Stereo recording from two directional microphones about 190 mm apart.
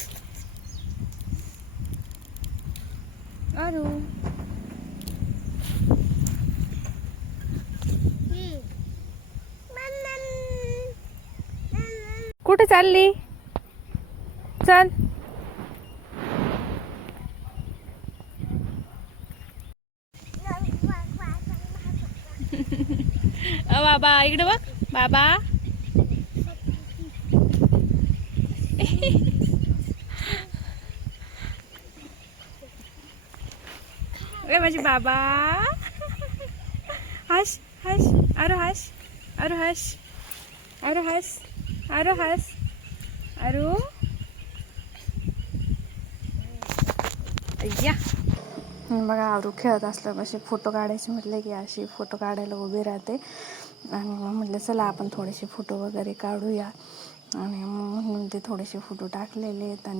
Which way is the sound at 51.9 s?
Centre (ahead or behind).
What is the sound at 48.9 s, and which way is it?
Speech, 10° right (ahead or behind).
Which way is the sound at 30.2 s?
25° left (ahead or behind).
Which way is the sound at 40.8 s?
25° right (ahead or behind).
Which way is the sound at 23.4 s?
30° left (ahead or behind).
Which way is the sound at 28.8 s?
30° left (ahead or behind).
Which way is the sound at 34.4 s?
15° right (ahead or behind).